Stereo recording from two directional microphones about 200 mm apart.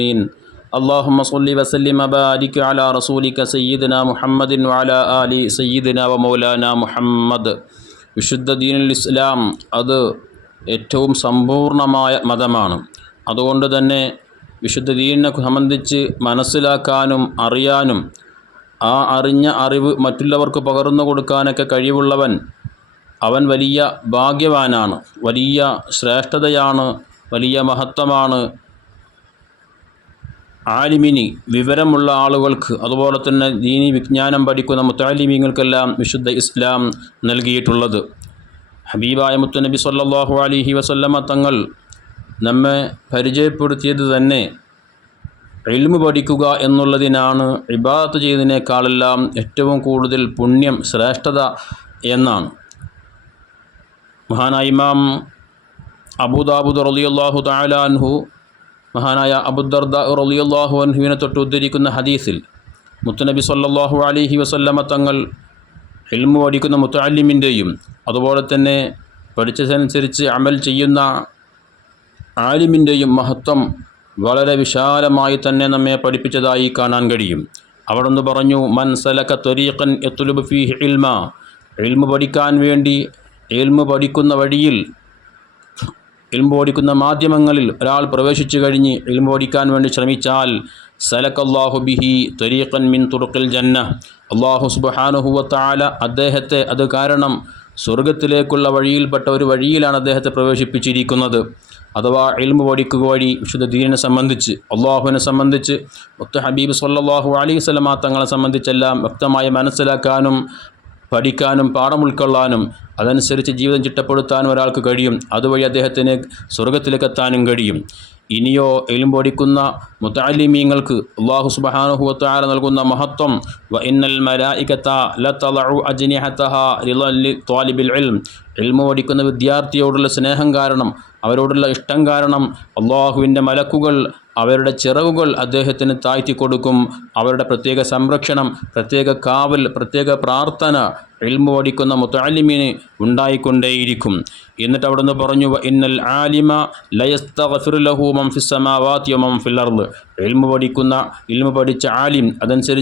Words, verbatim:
اللهم صل وسلم وبارك على رسولك سيدنا محمد وعلى آل سيدنا ومولانا محمد. വിശുദ്ധ ദീനുൽ ഇസ്ലാം അത് ഏറ്റവും സമ്പൂർണമായ മതമാണ്. അതുകൊണ്ട് തന്നെ വിശുദ്ധ ദീനിനെ സംബന്ധിച്ച് മനസ്സിലാക്കാനും അറിയാനും ആ അറിഞ്ഞ അറിവ് മറ്റുള്ളവർക്ക് പകർന്നു കൊടുക്കാനൊക്കെ കഴിവുള്ളവൻ അവൻ വലിയ ഭാഗ്യവാനാണ്, വലിയ ശ്രേഷ്ഠതയാണ്, വലിയ മഹത്വമാണ് ആലിമിനി വിവരമുള്ള ആളുകൾക്ക്, അതുപോലെ തന്നെ ദീനി വിജ്ഞാനം പഠിക്കുന്ന മുത്തഅല്ലിമീങ്ങൾക്കെല്ലാം വിശുദ്ധ ഇസ്ലാം നൽകിയിട്ടുള്ളത്. ഹബീബായ മുത്തുനബി സല്ലല്ലാഹു അലൈഹി വസല്ലമ തങ്ങൾ നമ്മെ പരിചയപ്പെടുത്തിയത് തന്നെ ഇൽമു പഠിക്കുക എന്നുള്ളതിനാണ്. ഇബാദത്ത് ചെയ്തതിനേക്കാളെല്ലാം ഏറ്റവും കൂടുതൽ പുണ്യം, ശ്രേഷ്ഠത എന്നാണ്. മഹാനായ ഇമാം അബൂദാവൂദ് റളിയല്ലാഹു തആല അൻഹു, മഹാനായ അബൂദർദ റളിയല്ലാഹു അൻഹുവിനെ തൊട്ട് ഉദ്ധരിക്കുന്ന ഹദീസിൽ മുത്തുനബി സല്ലല്ലാഹു അലൈഹി വസല്ലമ തങ്ങൾ ഇൽമു പഠിക്കുന്ന മുത്തഅല്ലിമിൻ്റെയും അതുപോലെ തന്നെ പഠിച്ചതനുസരിച്ച് അമൽ ചെയ്യുന്ന ആലിമിൻ്റെയും മഹത്വം വളരെ വിശാലമായി തന്നെ നമ്മെ പഠിപ്പിച്ചതായി കാണാൻ കഴിയും. അവിടുന്ന് പറഞ്ഞു, മൻ സലക ത്വരീഖൻ യത്ലുബു ഫീഹി ഇൽമ, ഇൽമു പഠിക്കാൻ വേണ്ടി ഇൽമു പഠിക്കുന്ന വഴിയിൽ, ഇൽമു പഠിക്കുന്ന മാധ്യമങ്ങളിൽ ഒരാൾ പ്രവേശിച്ചു കഴിഞ്ഞ് ഇൽമു പഠിക്കാൻ വേണ്ടി ശ്രമിച്ചാൽ സലക്കല്ലാഹു ബിഹി ത്വരീഖൻ മിൻ തുറുഖിൽ ജന്ന, അല്ലാഹു സുബ്ഹാനഹു വ തആല അദ്ദേഹത്തെ അത് കാരണം സ്വർഗത്തിലേക്കുള്ള വഴിയിൽപ്പെട്ട ഒരു വഴിയിലാണ് അദ്ദേഹത്തെ പ്രവേശിപ്പിച്ചിരിക്കുന്നത്. അഥവാ ഇൽമു പഠിക്കുക വഴി വിശുദ്ധ ദീനിനെ സംബന്ധിച്ച്, അള്ളാഹുവിനെ സംബന്ധിച്ച്, മുത്ത് ഹബീബ് സല്ലല്ലാഹു അലൈഹി വസല്ലമ തങ്ങളെ സംബന്ധിച്ചെല്ലാം വ്യക്തമായി മനസ്സിലാക്കാനും പഠിക്കാനും പാഠം ഉൾക്കൊള്ളാനും അതനുസരിച്ച് ജീവിതം ചിട്ടപ്പെടുത്താനും ഒരാൾക്ക് കഴിയും. അതുവഴി അദ്ദേഹത്തിന് സ്വർഗത്തിലേക്ക് എത്താനും കഴിയും. ഇനിയോ ഇൽമു പഠിക്കുന്ന മുതഅല്ലിമീങ്ങൾക്ക് അല്ലാഹു സുബ്ഹാനഹു വ തആല നൽകുന്ന മഹത്വം, വ ഇന്നൽ മലായികത ലതളഉ അജ്നിഹതഹാ ലിളി ത്വാലിബിൽ ഇൽം, ഇൽമു പഠിക്കുന്ന വിദ്യാർത്ഥിയോടുള്ള സ്നേഹം കാരണം, അവരോടുള്ള ഇഷ്ടം കാരണം അള്ളാഹുവിൻ്റെ മലക്കുകൾ അവരുടെ ചിറകുകൾ അദ്ദേഹത്തിന് താഴ്ത്തി കൊടുക്കും. അവരുടെ പ്രത്യേക സംരക്ഷണം, പ്രത്യേക കാവൽ, പ്രത്യേക പ്രാർത്ഥന ഇൽമു പഠിക്കുന്ന മുതഅല്ലിമിന് ഉണ്ടായിക്കൊണ്ടേയിരിക്കും. എന്നിട്ട് അവിടുന്ന് പറഞ്ഞു, ഇന്നൽ ആലിമ ലയസ്തഗ്ഫിറു ലഹു മൻ ഫിസ് സമാവാതി വ മൻ ഫിൽ അർദ്, ഇൽമു പഠിക്കുന്ന ഇൽമു പഠിച്ച ആലിം അതനുസരിച്ച്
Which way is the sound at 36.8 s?
15° left (ahead or behind).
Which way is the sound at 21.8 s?
25° left (ahead or behind).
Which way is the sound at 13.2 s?
30° left (ahead or behind).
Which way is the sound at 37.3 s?
30° left (ahead or behind).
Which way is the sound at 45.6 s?
25° left (ahead or behind).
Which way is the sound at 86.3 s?
30° left (ahead or behind).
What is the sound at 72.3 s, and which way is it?
Speech, 25° left (ahead or behind).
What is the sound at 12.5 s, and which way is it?
A man's voice, 15° left (ahead or behind).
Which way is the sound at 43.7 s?
25° left (ahead or behind).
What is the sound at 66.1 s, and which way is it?
Speech, 25° left (ahead or behind).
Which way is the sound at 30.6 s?
30° left (ahead or behind).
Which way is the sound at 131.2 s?
30° left (ahead or behind).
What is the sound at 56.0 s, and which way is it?
A man's voice, 35° left (ahead or behind).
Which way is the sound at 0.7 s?
25° left (ahead or behind).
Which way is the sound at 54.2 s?
30° left (ahead or behind).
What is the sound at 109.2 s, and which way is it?
A man's voice, 30° left (ahead or behind).